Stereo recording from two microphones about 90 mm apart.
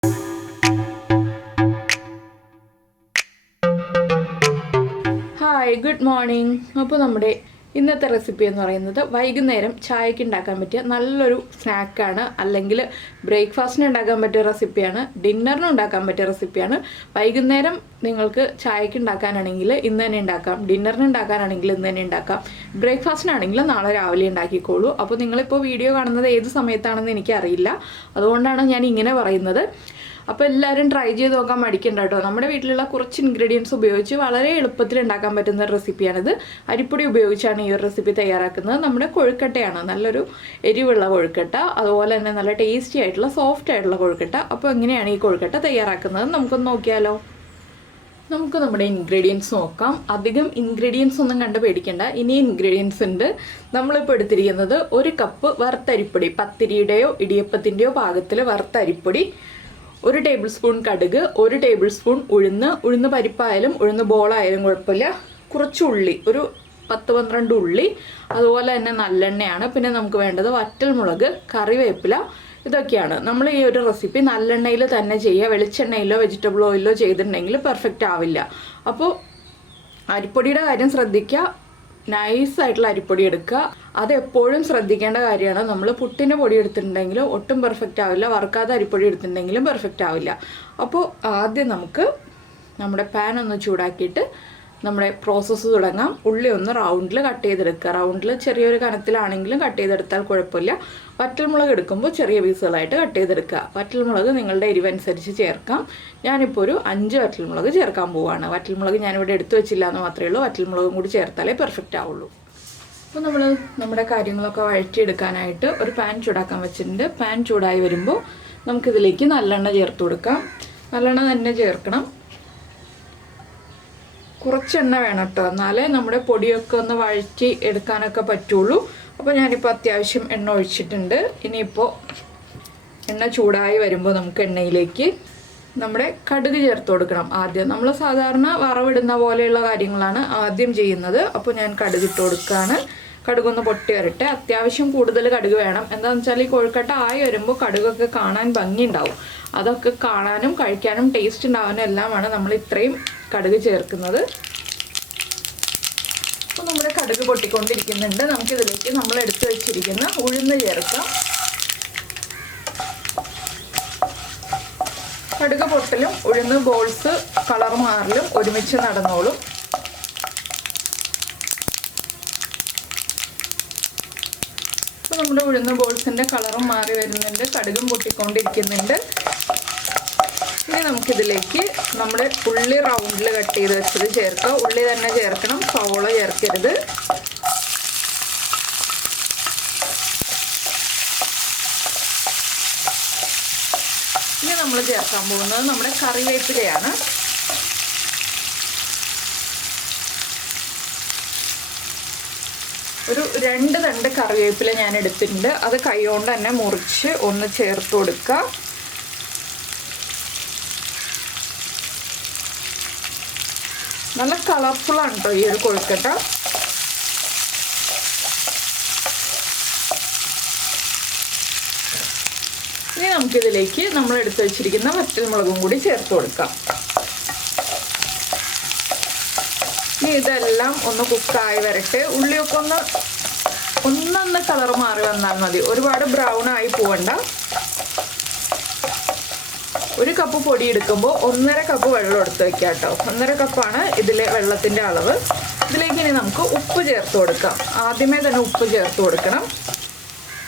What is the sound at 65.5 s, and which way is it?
Speech, 35° left (ahead or behind).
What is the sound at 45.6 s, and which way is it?
Speech, 50° left (ahead or behind).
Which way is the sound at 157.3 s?
45° left (ahead or behind).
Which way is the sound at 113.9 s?
35° left (ahead or behind).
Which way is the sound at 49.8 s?
55° left (ahead or behind).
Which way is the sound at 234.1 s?
55° left (ahead or behind).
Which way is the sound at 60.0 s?
45° left (ahead or behind).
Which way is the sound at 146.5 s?
65° left (ahead or behind).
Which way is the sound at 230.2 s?
40° left (ahead or behind).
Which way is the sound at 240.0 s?
40° left (ahead or behind).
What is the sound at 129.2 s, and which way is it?
A woman's voice, 40° left (ahead or behind).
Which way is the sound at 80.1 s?
45° left (ahead or behind).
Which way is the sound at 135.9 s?
45° left (ahead or behind).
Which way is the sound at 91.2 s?
35° left (ahead or behind).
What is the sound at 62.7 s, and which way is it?
Speech, 45° left (ahead or behind).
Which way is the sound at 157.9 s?
60° left (ahead or behind).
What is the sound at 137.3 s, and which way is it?
A woman's voice, 50° left (ahead or behind).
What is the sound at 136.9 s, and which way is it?
Speech, 65° left (ahead or behind).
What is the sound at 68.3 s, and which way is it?
A woman's voice, 45° left (ahead or behind).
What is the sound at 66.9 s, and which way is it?
Speech, 45° left (ahead or behind).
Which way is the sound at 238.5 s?
Centre (ahead or behind).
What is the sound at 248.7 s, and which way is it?
Speech, 60° left (ahead or behind).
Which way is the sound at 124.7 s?
40° left (ahead or behind).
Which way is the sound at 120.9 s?
55° left (ahead or behind).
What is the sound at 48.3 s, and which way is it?
Speech, 45° left (ahead or behind).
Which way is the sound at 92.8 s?
50° left (ahead or behind).